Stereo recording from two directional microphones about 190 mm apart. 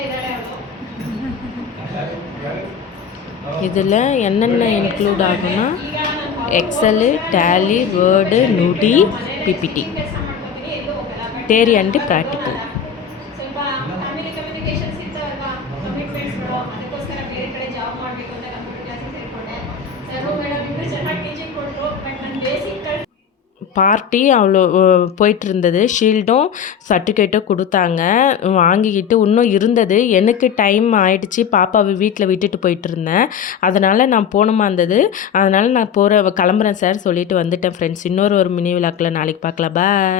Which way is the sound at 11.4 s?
45° left (ahead or behind).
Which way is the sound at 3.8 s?
40° left (ahead or behind).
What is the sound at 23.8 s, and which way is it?
Speech, 40° left (ahead or behind).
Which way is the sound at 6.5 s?
40° left (ahead or behind).